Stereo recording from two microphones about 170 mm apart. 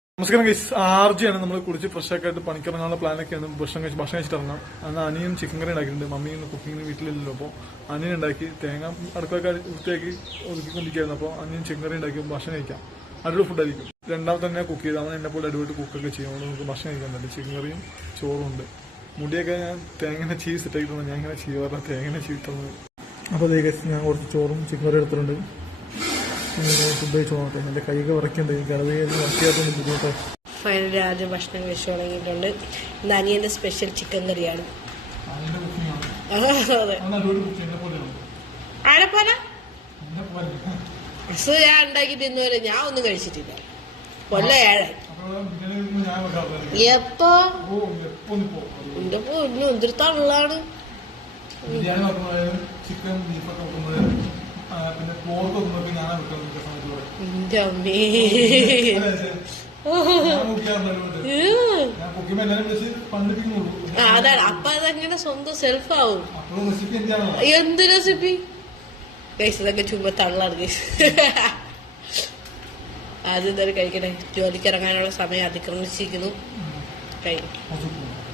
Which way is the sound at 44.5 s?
60° right (ahead or behind).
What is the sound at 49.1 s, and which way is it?
Speech, 55° right (ahead or behind).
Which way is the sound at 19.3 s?
5° right (ahead or behind).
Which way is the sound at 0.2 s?
10° right (ahead or behind).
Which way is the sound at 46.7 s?
60° right (ahead or behind).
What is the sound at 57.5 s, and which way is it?
A woman's voice, 55° right (ahead or behind).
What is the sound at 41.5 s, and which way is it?
A woman's voice, 55° right (ahead or behind).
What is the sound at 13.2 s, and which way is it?
Speech, 5° right (ahead or behind).